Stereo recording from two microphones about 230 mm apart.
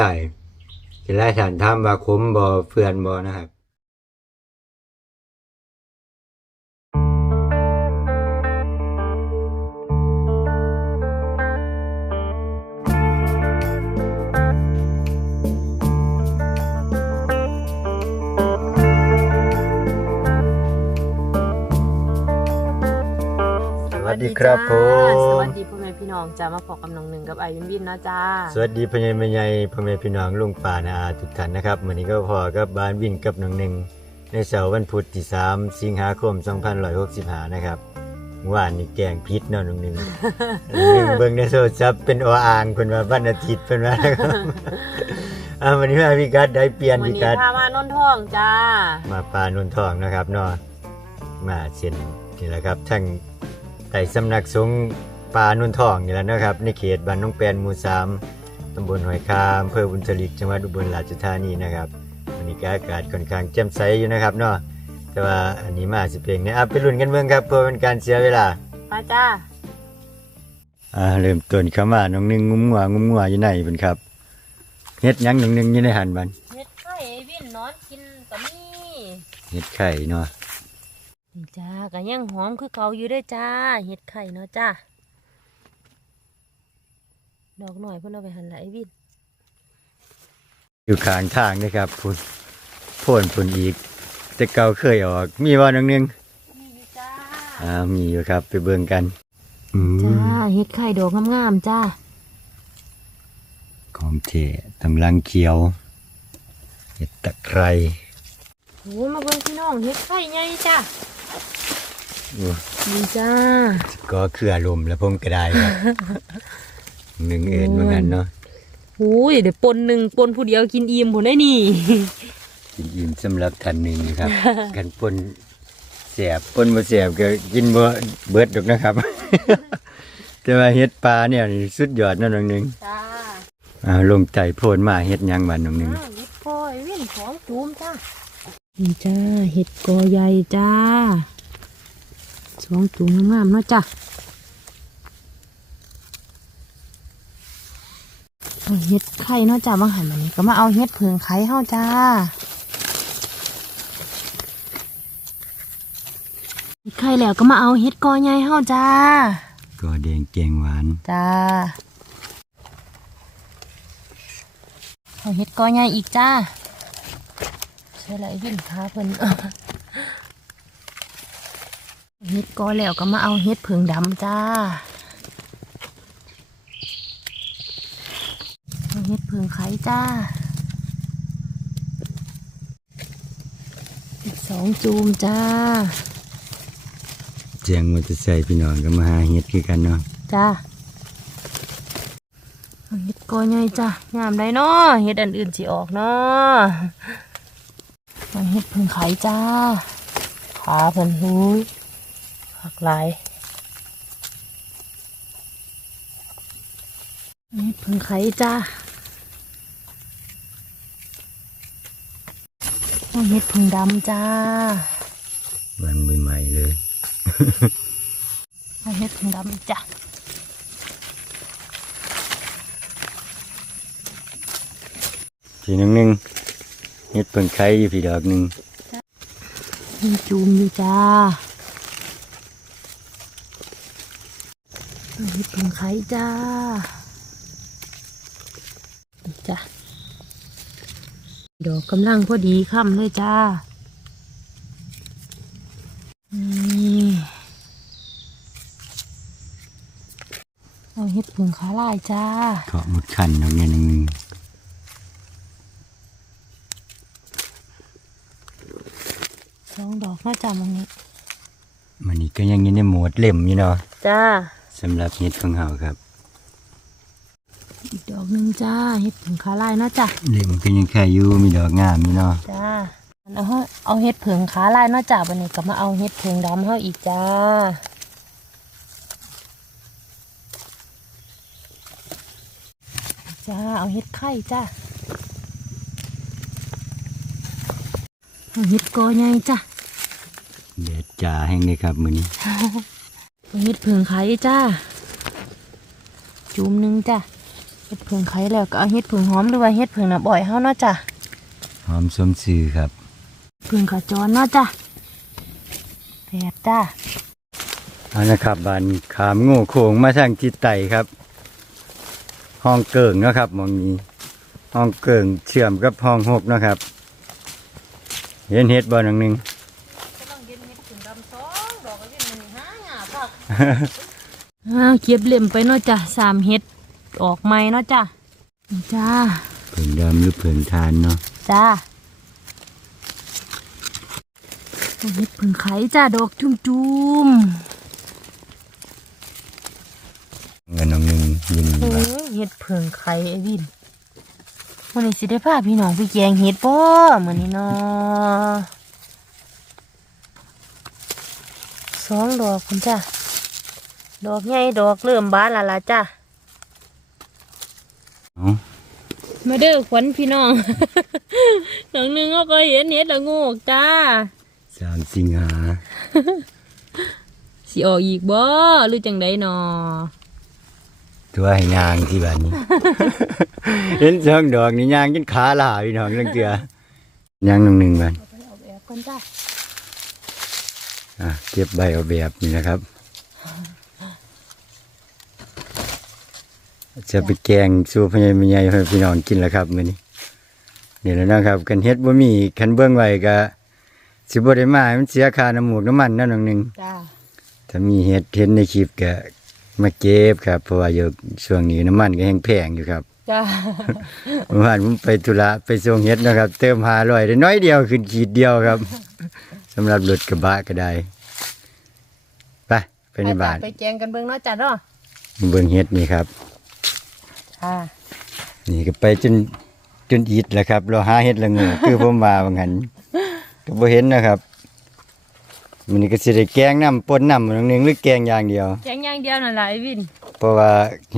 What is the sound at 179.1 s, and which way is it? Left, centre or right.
Speech, centre.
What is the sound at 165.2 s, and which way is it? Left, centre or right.
Speech, centre.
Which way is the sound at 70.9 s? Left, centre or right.
Centre.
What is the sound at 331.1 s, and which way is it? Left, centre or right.
Speech, centre.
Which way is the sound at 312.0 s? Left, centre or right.
Centre.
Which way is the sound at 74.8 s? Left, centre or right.
Centre.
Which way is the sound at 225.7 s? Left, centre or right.
Centre.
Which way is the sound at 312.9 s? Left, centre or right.
Centre.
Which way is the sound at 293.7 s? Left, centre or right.
Right.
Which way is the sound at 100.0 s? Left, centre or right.
Centre.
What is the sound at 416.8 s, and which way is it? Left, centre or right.
Walk, centre.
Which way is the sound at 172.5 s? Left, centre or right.
Centre.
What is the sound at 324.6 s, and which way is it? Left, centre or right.
Speech, centre.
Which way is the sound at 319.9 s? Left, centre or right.
Centre.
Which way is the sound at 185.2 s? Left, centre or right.
Centre.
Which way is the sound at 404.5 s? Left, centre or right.
Centre.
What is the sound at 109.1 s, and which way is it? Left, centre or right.
Speech, centre.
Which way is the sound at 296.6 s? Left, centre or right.
Right.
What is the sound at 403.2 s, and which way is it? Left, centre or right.
Speech, centre.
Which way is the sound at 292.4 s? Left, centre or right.
Centre.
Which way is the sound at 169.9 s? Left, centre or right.
Centre.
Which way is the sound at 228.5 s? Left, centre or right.
Right.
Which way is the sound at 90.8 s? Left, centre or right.
Centre.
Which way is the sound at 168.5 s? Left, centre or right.
Centre.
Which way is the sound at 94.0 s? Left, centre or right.
Centre.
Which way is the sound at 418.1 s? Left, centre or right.
Centre.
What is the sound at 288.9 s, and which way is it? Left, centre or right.
Speech, right.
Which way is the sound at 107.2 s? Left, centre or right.
Centre.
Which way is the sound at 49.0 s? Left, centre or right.
Centre.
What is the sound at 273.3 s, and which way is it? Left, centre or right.
Speech, centre.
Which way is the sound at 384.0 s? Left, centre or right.
Right.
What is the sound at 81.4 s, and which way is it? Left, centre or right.
Speech, right.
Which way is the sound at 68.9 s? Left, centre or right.
Centre.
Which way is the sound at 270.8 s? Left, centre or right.
Centre.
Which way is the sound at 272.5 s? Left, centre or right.
Right.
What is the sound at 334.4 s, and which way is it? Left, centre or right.
Crumpling, right.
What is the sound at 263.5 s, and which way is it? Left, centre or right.
Speech, centre.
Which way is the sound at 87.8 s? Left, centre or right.
Right.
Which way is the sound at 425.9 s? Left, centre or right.
Centre.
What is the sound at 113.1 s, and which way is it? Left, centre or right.
Speech, right.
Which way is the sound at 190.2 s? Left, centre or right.
Centre.